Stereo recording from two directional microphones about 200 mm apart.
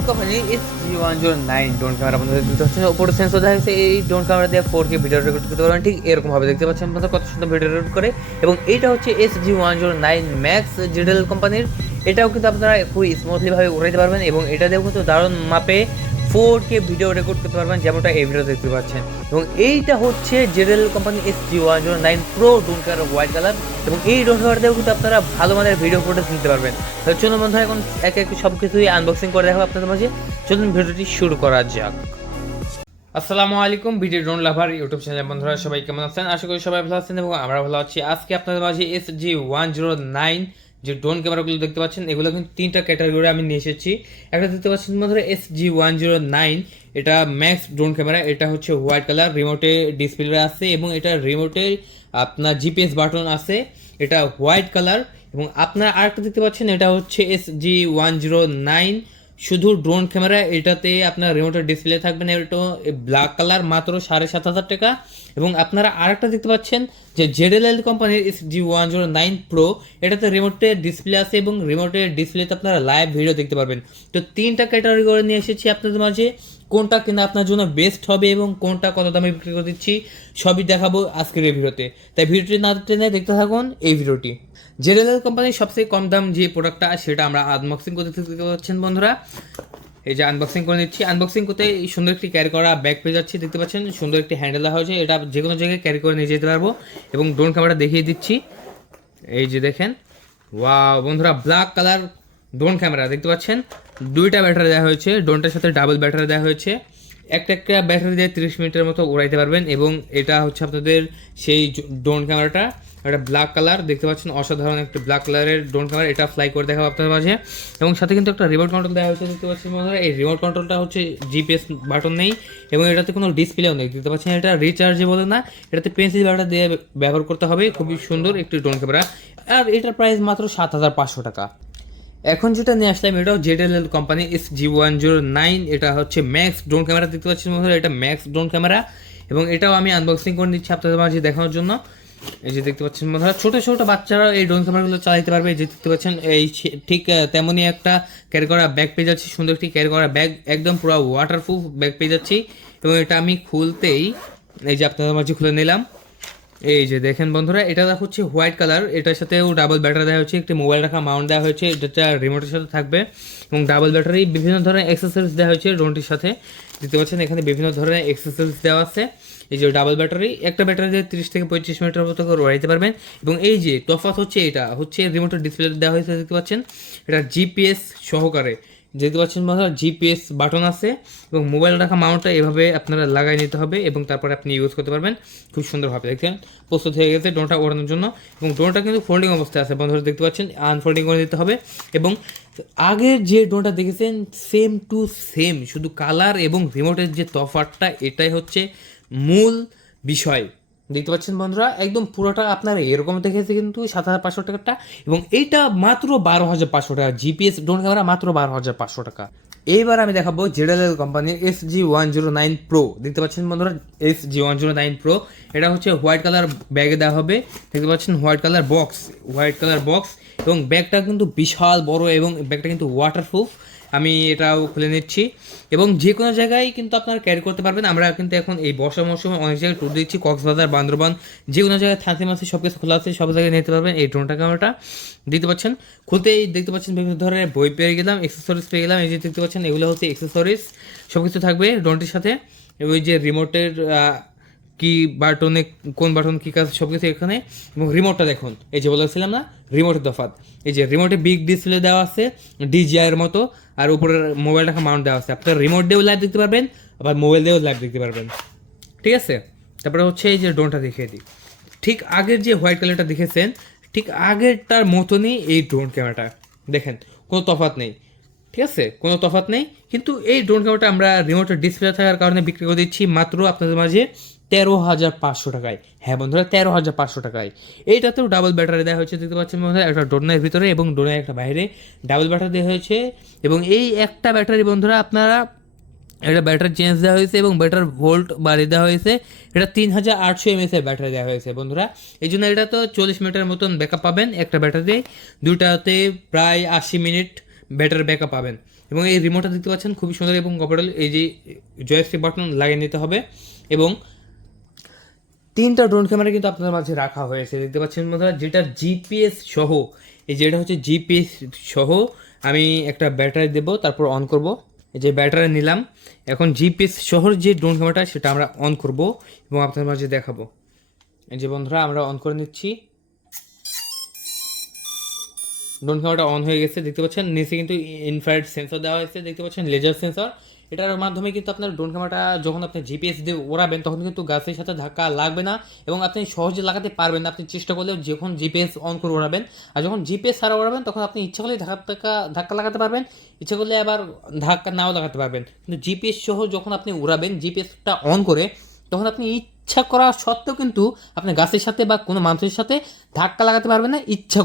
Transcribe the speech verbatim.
company is G one oh nine drone camera আপনাদের দিতে হচ্ছে। উপরে সেন্সর দেখা যাচ্ছে, এই ড্রোন ক্যামেরা দিয়ে ফোর কে ভিডিও রেকর্ড করতে পারবেন, ঠিক এরকমভাবে দেখতে পাচ্ছেন আপনাদের কত সুন্দর ভিডিও রেকর্ড করে। এবং এইটা হচ্ছে এস জি ওয়ান জিরো নাইন ম্যাক্স জেডেল কোম্পানির, এটাও কিন্তু আপনারা খুব স্মুথলিভাবে উড়াইতে পারবেন এবং এটা দিয়েও কিন্তু দারুণ মাপে ফোর কে ভিডিও রেকর্ড করতে পারবেন, যেমনটা এই ভিডিও দেখতে পাচ্ছেন। এবং এইটা হচ্ছে জেডেল কোম্পানি এস জি one zero nine pro drone camera white colour, এবং এই ড্রোন ক্যামেরা দিয়েও কিন্তু আপনারা ভালো মানের ভিডিও ফুটেজ নিতে পারবেন। তাহলে চলুন বন্ধুরা এখন এক এক সব কিছুই আনবক্সিং করে দেখাবো আপনাদের মাঝে। চলুন ভিডিওটি শুরু করা যাক। আসসালামু আলাইকুম ভিডিও ড্রোন লাভার ইউটিউব চ্যানেল বন্ধুরা সবাই কেমন আছেন? আশা করি সবাই ভালো আছেন এবং আমরা ভালো আছি। আজকে আপনাদের মাঝে এস জি ওয়ান জিরো নাইন যে ড্রোন ক্যামেরাগুলো দেখতে পাচ্ছেন, এগুলো কিন্তু তিনটা ক্যাটাগরি আমি নিয়ে এসেছি। একটা দেখতে পাচ্ছেন বন্ধুরা এস জি ওয়ান জিরো নাইন, এটা ম্যাক্স ড্রোন ক্যামেরা, এটা হচ্ছে হোয়াইট কালার, রিমোটে ডিসপ্লে আছে এবং এটা রিমোটে আপনার জিপিএস বাটন আছে, এটা হোয়াইট কালার। এবং আপনারা আরেকটা দেখতে পাচ্ছেন, এটা হচ্ছে এস জি ওয়ান জিরো নাইন শুধু ড্রোন ক্যামেরা, এটাতে আপনার রিমোটের ডিসপ্লে থাকবে না, এটা ব্ল্যাক কালার, মাত্র সাড়ে সাত হাজার টাকা। এবং আপনারা আরেকটা দেখতে পাচ্ছেন যে জেডএলএল কোম্পানির এস জি ওয়ান জিরো নাইন প্রো, এটাতে রিমোটের ডিসপ্লে আছে এবং রিমোটের ডিসপ্লেতে আপনারা লাইভ ভিডিও দেখতে পারবেন। তো তিনটা ক্যাটাগরি করে নিয়ে এসেছি আপনাদের মাঝে, কোনটা কিনা আপনার জন্য বেস্ট হবে এবং কোনটা কত দামে বিক্রি করে দিচ্ছি সবই দেখাবো আজকের এই ভিডিওতে। তাই ভিডিওটি না টেনে দেখতে থাকুন এই ভিডিওটি। জেডএলএল কোম্পানির সবচেয়ে কম দাম যে প্রোডাক্টটা সেটা আমরা আনবক্সিং করতে দেখতে পাচ্ছেন বন্ধুরা। এই যে আনবক্সিং করে নিচ্ছি। আনবক্সিং করতে সুন্দর একটি ক্যারি করা ব্যাগ পেয়ে যাচ্ছি, দেখতে পাচ্ছেন সুন্দর একটি হ্যান্ডেল দেওয়া হয়েছে, এটা যে কোনো জায়গায় ক্যারি করে নিয়ে যেতে পারবো। এবং ড্রোন ক্যামেরা দেখিয়ে দিচ্ছি, এই যে দেখেন, ওয়াও বন্ধুরা, ব্ল্যাক কালার ড্রোন ক্যামেরা দেখতে পাচ্ছেন, দুইটা ব্যাটারি দেওয়া হয়েছে, ড্রোনটার সাথে ডাবল ব্যাটারি দেওয়া হয়েছে, একটা একটা ব্যাটারি দিয়ে তিরিশ মিনিটের মতো উড়াইতে পারবেন। এবং এটা হচ্ছে আপনাদের সেই ড্রোন ক্যামেরাটা, এটা ব্ল্যাক কালার দেখতে পাচ্ছেন, অসাধারণ একটা ব্ল্যাক কালারের ড্রোন ক্যামেরা, এটা ফ্লাই করে দেখাবো আপনাদের মাঝে। এবং সাথে কিন্তু একটা রিমোট কন্ট্রোল দেওয়া হয়েছে, দেখতে পাচ্ছেন বন্ধুরা। এই রিমোট কন্ট্রোলটা হচ্ছে জিপিএস বাটন নেই এবং এটাতে কোনো ডিসপ্লেও নেই, দেখতে পাচ্ছেন। এটা রিচার্জেবল না, এটাতে পেন্সিল বাটন দিয়ে ব্যবহার করতে হবে। খুবই সুন্দর একটি ড্রোন ক্যামেরা, আর এটার প্রাইস মাত্র সাত হাজার পাঁচশো টাকা। এখন যেটা নিয়ে আসলাম, এটাও জেডএলএল কোম্পানি এস জি ওয়ান জিরো নাইন, এটা হচ্ছে ম্যাক্স ড্রোন ক্যামেরা, দেখতে পাচ্ছেন বন্ধুরা, এটা ম্যাক্স ড্রোন ক্যামেরা। এবং এটাও আমি আনবক্সিং করে নিচ্ছি আপনাদের মাঝে দেখানোর জন্য। এই যে দেখতে পাচ্ছেন বন্ধুরা, ছোটো ছোটো বাচ্চারা এই ড্রোন ক্যামেরাগুলো চালাতে পারবে। এই যে দেখতে পাচ্ছেন, এই ঠিক তেমনই একটা ক্যারি করা ব্যাগ পেয়ে যাচ্ছি, সুন্দর একটি ক্যারি করা ব্যাগ, একদম পুরো ওয়াটারপ্রুফ ব্যাগ পেয়ে যাচ্ছি। এবং এটা আমি খুলতেই এই যে আপনাদের মাঝে খুলে নিলাম। এই যে দেখেন বন্ধুরা, এটা হচ্ছে হোয়াইট কালার, এটার সাথেও ডাবল ব্যাটারি দেওয়া হয়েছে, একটি মোবাইল রাখা মাউন্ট দেওয়া হয়েছে, এটা রিমোটের সাথে থাকবে। এবং ডাবল ব্যাটারি, বিভিন্ন ধরনের অ্যাক্সেসরিজ দেওয়া হয়েছে ড্রোনটির সাথে, দেখতে পাচ্ছেন এখানে বিভিন্ন ধরনের অ্যাক্সেসরিজ দেওয়া আছে। এই যে ডাবল ব্যাটারি, একটা ব্যাটারি দিয়ে তিরিশ থেকে পঁয়ত্রিশ মিনিটের মতো করে উড়াইতে পারবেন। এবং এই যে তফাৎ হচ্ছে, এটা হচ্ছে রিমোটের ডিসপ্লে দেওয়া হয়েছে, দেখতে পাচ্ছেন, এটা জিপিএস সহকারে, দেখতে পাচ্ছেন বন্ধুরা, জিপিএস বাটন আছে। এবং মোবাইল রাখা মাউন্টটা এভাবে আপনারা লাগাই নিতে হবে এবং তারপরে আপনি ইউজ করতে পারবেন খুব সুন্দরভাবে। দেখেন প্রস্তুত হয়ে গেছে ড্রোনটা ওড়ানোর জন্য। এবং ড্রোনটা কিন্তু ফোল্ডিং অবস্থায় আছে বন্ধুরা, দেখতে পাচ্ছেন, আনফোল্ডিং করে দিতে হবে। এবং আগের যে ড্রোনটা দেখেছেন সেম টু সেম, শুধু কালার এবং রিমোটের যে তফাৎটা এটাই হচ্ছে মূল বিষয়। দেখতে পাচ্ছেন বন্ধুরা, একদম পুরোটা আপনারা এরকম দেখেছে কিন্তু সাত হাজার পাঁচশো টাকাটা, এবং এইটা মাত্র বারো হাজার পাঁচশো টাকা। জিপিএস ড্রোন ক্যামেরা মাত্র বারো হাজার পাঁচশো টাকা। এইবার আমি দেখাবো জেডএলএল কোম্পানির এস জি ওয়ান জিরো নাইন প্রো। দেখতে পাচ্ছেন বন্ধুরা এস জি ওয়ান জিরো নাইন প্রো, এটা হচ্ছে হোয়াইট কালার ব্যাগে দেওয়া হবে। দেখতে পাচ্ছেন white colour box, white colour box এবং ব্যাগটা কিন্তু বিশাল বড় এবং ব্যাগটা কিন্তু ওয়াটারপ্রুফ। আমি এটাও খুলে নিচ্ছি এবং যে কোনো জায়গায় কিন্তু আপনারা ক্যারি করতে পারবেন। আমরা কিন্তু এখন এই বর্ষার মৌসুমে অনেক জায়গায় ট্যুর দিচ্ছি, কক্সবাজার, বান্দরবান, যে কোনো জায়গায় থাকতে মাসে সব কিছু খোলা আছে, সব জায়গায় নিতে পারবেন এই ড্রোনটা ক্যামেরাটা। দেখতে পাচ্ছেন খুলতেই দেখতে পাচ্ছেন বিভিন্ন ধরনের বই পেয়ে গেলাম, এক্সেসরিজ পেয়ে গেলাম। এই যে দেখতে পাচ্ছেন এগুলো হচ্ছে এক্সেসরিজ, সব কিছু থাকবে ড্রোনটির সাথে। ওই যে রিমোটের কি বাটনে কোন বাটন কী কাজ সব কিছু এখানে, এবং রিমোটটা দেখুন, এই যে বলেছিলাম না রিমোটের তফাৎ, এই যে রিমোটে বিগ ডিসপ্লে দেওয়া আছে ডিজিআইয়ের মতো, আর উপরের মোবাইলটাকে মাউন্ট দেওয়া আছে। আপনার রিমোট দিয়েও লাইভ দেখতে পারবেন, আবার মোবাইল দিয়েও লাইভ দেখতে পারবেন, ঠিক আছে। তারপরে হচ্ছে এই যে ড্রোনটা দেখিয়ে দিই, ঠিক আগের যে হোয়াইট কালারটা দেখেছেন ঠিক আগেরটার মতনই এই ড্রোন ক্যামেরাটা, দেখেন কোনো তফাৎ নেই, ঠিক আছে, কোনো তফাৎ নেই। কিন্তু এই ড্রোন ক্যামেরাটা আমরা রিমোটের ডিসপ্লে থাকার কারণে বিক্রি করে দিচ্ছি মাত্র আপনাদের মাঝে তেরো হাজার পাঁচশো টাকায়। হ্যাঁ বন্ধুরা, তেরো হাজার পাঁচশো টাকায়। এইটাতেও ডাবল ব্যাটারি দেওয়া হয়েছে, দেখতে পাচ্ছেন বন্ধুরা, একটা ড্রোনের ভিতরে এবং ড্রোনের একটা বাইরে ডাবল ব্যাটারি দেওয়া হয়েছে। এবং এই একটা ব্যাটারি বন্ধুরা আপনারা এটা ব্যাটারি চেঞ্জ দেওয়া হয়েছে এবং ব্যাটার ভোল্ট বাড়িয়ে দেওয়া হয়েছে। এটা তিন হাজার আটশো এমএস এর ব্যাটারি দেওয়া হয়েছে বন্ধুরা। এই জন্য এটা তো চল্লিশ মিনিটের মতন ব্যাকআপ পাবেন একটা ব্যাটারি, দুটাতে প্রায় আশি মিনিট ব্যাটারি ব্যাকআপ পাবেন। এবং এই রিমোটটা দেখতে পাচ্ছেন খুবই সুন্দর এবং কম্ফোর্টেবল। এই যে জয়স্টিক বাটন লাগিয়ে নিতে হবে এবং তিনটা ড্রোন ক্যামেরা কিন্তু আপনাদের মাঝে রাখা হয়েছে, দেখতে পাচ্ছেন বন্ধুরা, যেটা জিপিএস সহ। এই যেটা হচ্ছে জিপিএস সহ। আমি একটা ব্যাটারি দেব, তারপর অন করব। এই যে ব্যাটারি নিলাম, এখন জিপিএস সহ যে ড্রোন ক্যামেরাটা সেটা আমরা অন করব এবং আপনাদের মাঝে দেখাবো। এই যে বন্ধুরা আমরা অন করে নিচ্ছি, ড্রোন ক্যামেরাটা অন হয়ে গেছে। দেখতে পাচ্ছেন নিচে কিন্তু ইনফ্রারেড সেন্সর দেওয়া হয়েছে, দেখতে পাচ্ছেন লেজার সেন্সর। এটার মাধ্যমে কিন্তু আপনার ড্রোন ক্যামেরাটা যখন আপনি জিপিএস দিয়ে ওড়াবেন তখন কিন্তু গাছের সাথে ধাক্কা লাগবে না এবং আপনি সহজে লাগাতে পারবেন না। আপনি চেষ্টা করলেও যখন জিপিএস অন করে ওড়াবেন, আর যখন জিপিএস ছাড়া ওড়াবেন তখন আপনি ইচ্ছা করলে ধাক্কা ধাক্কা লাগাতে পারবেন, ইচ্ছা করলে আবার ধাক্কা নাও লাগাতে পারবেন। কিন্তু জিপিএস সহ যখন আপনি উড়াবেন, জিপিএসটা অন করে, তখন আপনি ইচ্ছা করা সত্ত্বেও কিন্তু আপনি গাছের সাথে বা কোনো মানুষের সাথে ধাক্কা লাগাতে পারবেন না ইচ্ছা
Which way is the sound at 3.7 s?
25° left (ahead or behind).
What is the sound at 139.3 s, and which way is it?
Speech, 55° left (ahead or behind).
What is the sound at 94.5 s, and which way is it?
Speech, 30° left (ahead or behind).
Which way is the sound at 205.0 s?
40° left (ahead or behind).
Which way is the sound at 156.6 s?
60° left (ahead or behind).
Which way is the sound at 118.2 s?
60° left (ahead or behind).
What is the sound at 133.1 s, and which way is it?
Speech, 45° left (ahead or behind).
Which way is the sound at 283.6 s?
50° left (ahead or behind).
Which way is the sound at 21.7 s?
10° left (ahead or behind).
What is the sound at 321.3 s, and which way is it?
Speech, 30° left (ahead or behind).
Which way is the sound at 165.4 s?
55° left (ahead or behind).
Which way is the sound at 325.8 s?
25° left (ahead or behind).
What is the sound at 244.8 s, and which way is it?
Speech, 60° left (ahead or behind).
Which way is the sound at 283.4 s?
45° left (ahead or behind).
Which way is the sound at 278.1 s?
45° left (ahead or behind).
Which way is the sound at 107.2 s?
35° left (ahead or behind).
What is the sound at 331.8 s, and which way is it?
Speech, 15° left (ahead or behind).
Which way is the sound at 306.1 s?
35° left (ahead or behind).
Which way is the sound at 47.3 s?
40° left (ahead or behind).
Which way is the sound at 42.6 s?
40° left (ahead or behind).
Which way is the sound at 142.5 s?
55° left (ahead or behind).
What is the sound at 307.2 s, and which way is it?
Speech, 20° left (ahead or behind).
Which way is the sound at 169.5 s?
40° left (ahead or behind).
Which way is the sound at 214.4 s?
40° left (ahead or behind).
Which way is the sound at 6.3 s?
5° right (ahead or behind).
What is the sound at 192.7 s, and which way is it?
Speech, 30° left (ahead or behind).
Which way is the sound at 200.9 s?
20° left (ahead or behind).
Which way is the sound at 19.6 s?
5° left (ahead or behind).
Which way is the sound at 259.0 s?
55° left (ahead or behind).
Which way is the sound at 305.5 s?
20° left (ahead or behind).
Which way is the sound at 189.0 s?
50° left (ahead or behind).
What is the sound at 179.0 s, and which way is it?
Speech, 30° left (ahead or behind).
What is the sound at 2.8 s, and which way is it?
Speech, 15° right (ahead or behind).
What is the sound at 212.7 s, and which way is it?
Speech, 15° left (ahead or behind).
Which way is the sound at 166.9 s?
40° left (ahead or behind).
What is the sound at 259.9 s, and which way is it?
Speech, 60° left (ahead or behind).